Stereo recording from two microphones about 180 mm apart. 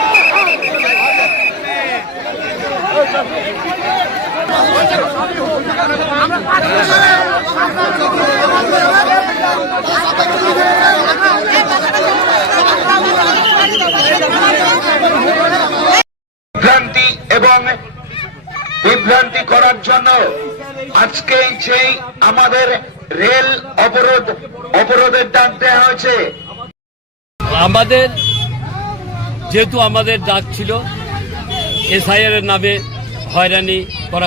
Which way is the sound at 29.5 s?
50° right (ahead or behind).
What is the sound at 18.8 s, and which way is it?
A man's voice, 65° right (ahead or behind).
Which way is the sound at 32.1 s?
55° right (ahead or behind).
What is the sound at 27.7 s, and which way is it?
Speech, 50° right (ahead or behind).